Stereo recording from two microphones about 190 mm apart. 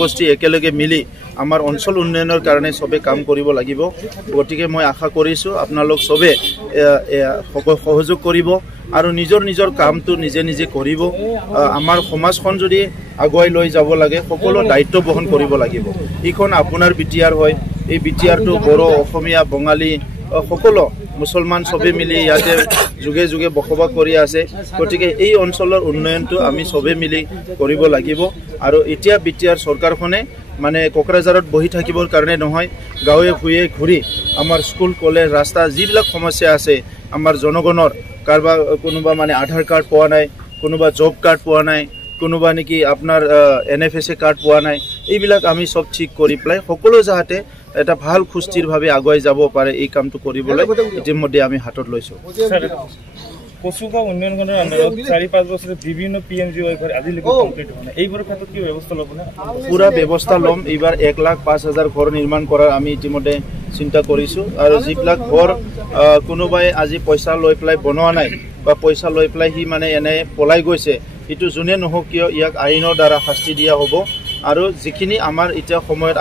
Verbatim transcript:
গোষ্ঠী একেলগে মিলি আমাৰ অঞ্চল উন্নয়নৰ কাৰণে সবে কাম কৰিব লাগিব। গতিকে মই আশা কৰিছোঁ আপোনালোক সবে সহযোগ কৰিব আৰু নিজৰ নিজৰ কামটো নিজে নিজে কৰিব। আমাৰ সমাজখন যদি আগুৱাই লৈ যাব লাগে সকলো দায়িত্ব বহন কৰিব লাগিব। এইখন আপোনাৰ বিটিআৰ হয়, এই বিটিআৰটো বড়ো, অসমীয়া, বঙালী সকলো মুছলমান সবে মিলি ইয়াতে যুগে যুগে বসবাস কৰি আছে। গতিকে এই অঞ্চলৰ উন্নয়নটো আমি সবে মিলি কৰিব লাগিব। আৰু এতিয়া বিটিআৰ চৰকাৰখনে মানে কোকৰাঝাৰত বহি থাকিবৰ কাৰণে নহয়, গাঁৱে ভূঞে ঘূৰি আমাৰ স্কুল, কলেজ, ৰাস্তা যিবিলাক সমস্যা আছে আমাৰ জনগণৰ, কাৰোবাৰ কোনোবা মানে আধাৰ কাৰ্ড পোৱা নাই, কোনোবা জব কাৰ্ড পোৱা নাই, কোনোবা নেকি আপোনাৰ এন এফ এছ এ কাৰ্ড পোৱা নাই, এইবিলাক আমি সব ঠিক কৰি পেলাই সকলো যাতে এটা ভাল সুস্থিৰভাৱে আগুৱাই যাব পাৰে এই কামটো কৰিবলৈ ইতিমধ্যে আমি হাতত লৈছোঁ। কচুগাঁও উন্নয়ন খণ্ডৰ আণ্ডাৰত চাৰি পাঁচ বছৰত বিভিন্ন পি এম জি ৱাই ঘৰ আজিলৈকে কমপ্লিট হোৱা নাই, এইবোৰৰ ক্ষেত্ৰত কি ব্যৱস্থা ল'ব? পুৰা ব্যৱস্থা ল'ম। এইবাৰ এক লাখ পাঁচ হাজাৰ ঘৰ নিৰ্মাণ কৰাৰ আমি ইতিমধ্যে চিন্তা কৰিছোঁ। আৰু যিবিলাক ঘৰ কোনোবাই আজি পইচা লৈ পেলাই বনোৱা নাই বা পইচা লৈ পেলাই সি মানে এনে পলাই গৈছে, সেইটো যোনে নহওক কিয় ইয়াক আইনৰ দ্বাৰা শাস্তি দিয়া হ'ব। আৰু যিখিনি আমাৰ এতিয়া সময়ত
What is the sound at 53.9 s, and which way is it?
Speech, 45° left (ahead or behind).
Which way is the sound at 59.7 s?
10° left (ahead or behind).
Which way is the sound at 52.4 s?
10° right (ahead or behind).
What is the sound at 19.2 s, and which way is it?
Speech, 5° left (ahead or behind).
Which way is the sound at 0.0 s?
5° left (ahead or behind).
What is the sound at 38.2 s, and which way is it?
Speech, 5° left (ahead or behind).